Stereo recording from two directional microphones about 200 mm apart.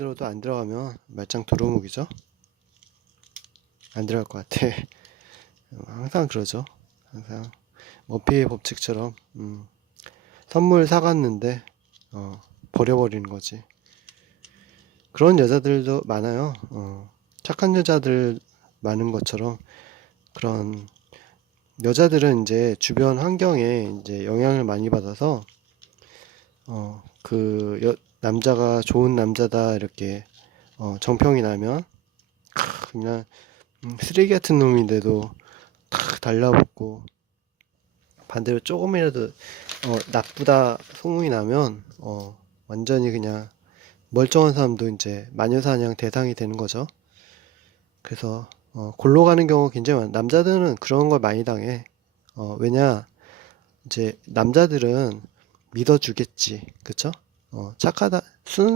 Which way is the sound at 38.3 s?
45° right (ahead or behind).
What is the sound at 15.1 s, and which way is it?
Speech, 45° right (ahead or behind).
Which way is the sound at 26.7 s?
40° right (ahead or behind).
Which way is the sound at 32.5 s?
45° right (ahead or behind).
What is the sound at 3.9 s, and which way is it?
Speech, 45° right (ahead or behind).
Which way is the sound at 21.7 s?
45° right (ahead or behind).